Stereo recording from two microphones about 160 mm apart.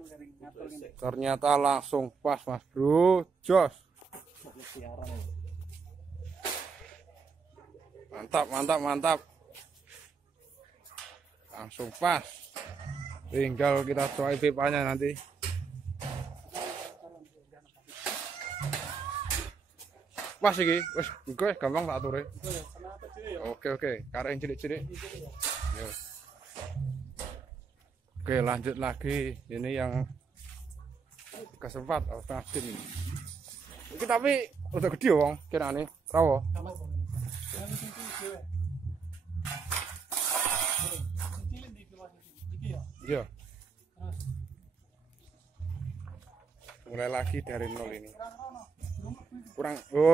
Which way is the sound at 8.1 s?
Centre (ahead or behind).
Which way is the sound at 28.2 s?
15° right (ahead or behind).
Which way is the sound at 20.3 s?
10° left (ahead or behind).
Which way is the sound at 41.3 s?
10° left (ahead or behind).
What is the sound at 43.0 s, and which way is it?
Speech, 5° left (ahead or behind).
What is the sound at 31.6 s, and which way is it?
Speech, centre (ahead or behind).